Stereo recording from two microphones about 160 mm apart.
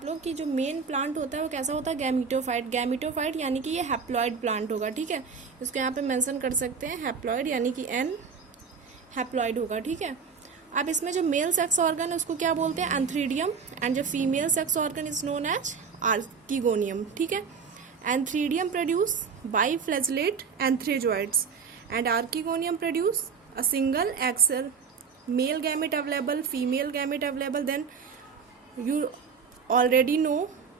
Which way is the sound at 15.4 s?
50° right (ahead or behind).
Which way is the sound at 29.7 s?
60° right (ahead or behind).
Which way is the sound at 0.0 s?
45° right (ahead or behind).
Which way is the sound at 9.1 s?
45° right (ahead or behind).